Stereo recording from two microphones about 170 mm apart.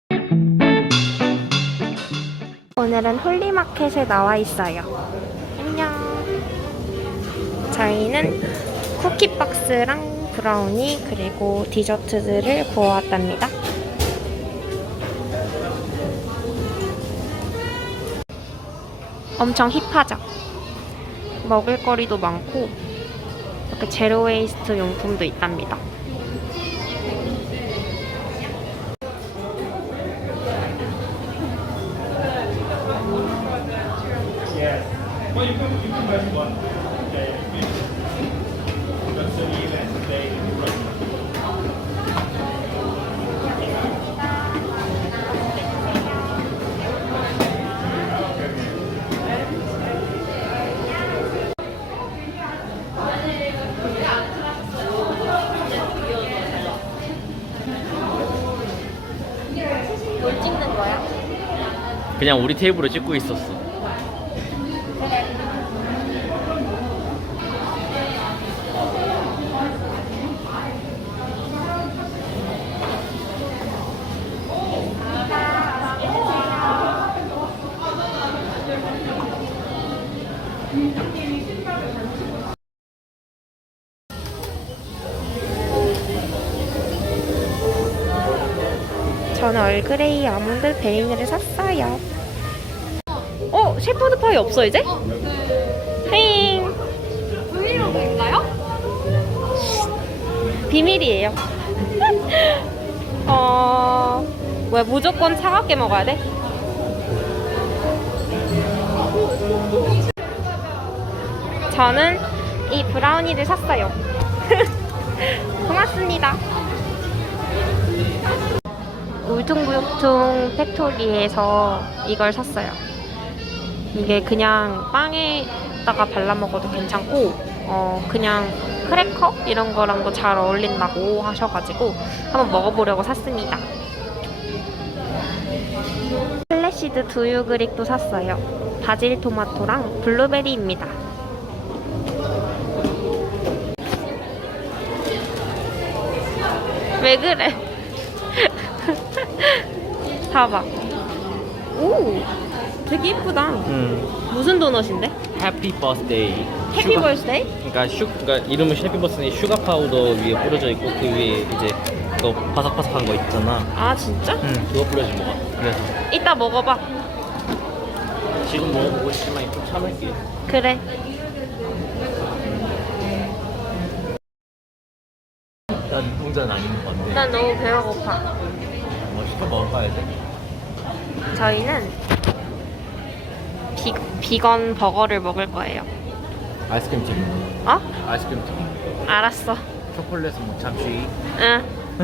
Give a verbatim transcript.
오늘은 홀리마켓에 나와 있어요. 안녕. 저희는 쿠키박스랑 브라우니 그리고 디저트들을 구워왔답니다. 엄청 힙하죠? 먹을거리도 많고 이렇게 제로웨이스트 용품도 있답니다. 뭘 찍는 거야? 그냥 우리 테이블을 찍고 있었어. 저는 얼그레이 아몬드 베이니를 샀어요. 어? 셰퍼드 파이 없어 이제? 어, 네. 행. 브이로그인가요? 비밀이에요. 어... 뭐야, 무조건 차갑게 먹어야 돼? 저는 이 브라우니를 샀어요. 고맙습니다. 울퉁불퉁 팩토리에서 이걸 샀어요. 이게 그냥 빵에다가 발라 먹어도 괜찮고 어 그냥 크래커 이런 거랑도 잘 어울린다고 하셔가지고 한번 먹어보려고 샀습니다. 플래시드 두유그릭도 샀어요. 바질 토마토랑 블루베리입니다. 왜 그래? 봐봐. 오, 되게 예쁘다. 음. 무슨 도넛인데? 해피 버스데이. 해피 버스데이? 그러니까 슈, 그러니까 이름은 해피 버스데이. 슈가 파우더 위에 뿌려져 있고 그 위에 이제 그 바삭바삭한 거 있잖아. 아 진짜? 응, 그거 뿌려진 거 같아. 그래서. 이따 먹어봐. 지금 먹어보고 있지만 좀 참을게. 그래. 난 눈동자는 아닌 것 같네. 난 너무 배가 고파. 뭐 시켜 먹어봐야 돼. 저희는 비, 비건 버거를 먹을 거예요. 아이스크림 튀김. 어? 아이스크림 튀김. 알았어. 초콜릿은 못 참지. 응.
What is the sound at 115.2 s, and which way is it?
Speech, 10° right (ahead or behind).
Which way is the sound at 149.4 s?
Centre (ahead or behind).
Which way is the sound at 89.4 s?
10° right (ahead or behind).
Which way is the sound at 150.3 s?
10° right (ahead or behind).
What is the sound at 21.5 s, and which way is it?
Speech, 15° right (ahead or behind).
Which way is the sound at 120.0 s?
5° right (ahead or behind).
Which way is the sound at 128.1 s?
5° left (ahead or behind).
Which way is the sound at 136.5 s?
10° right (ahead or behind).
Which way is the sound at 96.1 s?
Centre (ahead or behind).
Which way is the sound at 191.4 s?
5° right (ahead or behind).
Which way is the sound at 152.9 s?
10° right (ahead or behind).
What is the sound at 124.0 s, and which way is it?
Speech, 5° right (ahead or behind).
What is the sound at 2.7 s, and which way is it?
Speech, 20° right (ahead or behind).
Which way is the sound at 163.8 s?
5° right (ahead or behind).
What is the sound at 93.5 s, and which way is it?
Speech, 5° left (ahead or behind).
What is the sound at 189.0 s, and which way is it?
Speech, 5° right (ahead or behind).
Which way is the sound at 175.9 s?
20° right (ahead or behind).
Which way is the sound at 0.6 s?
Centre (ahead or behind).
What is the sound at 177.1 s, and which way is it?
Speech, 20° left (ahead or behind).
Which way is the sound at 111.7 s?
5° right (ahead or behind).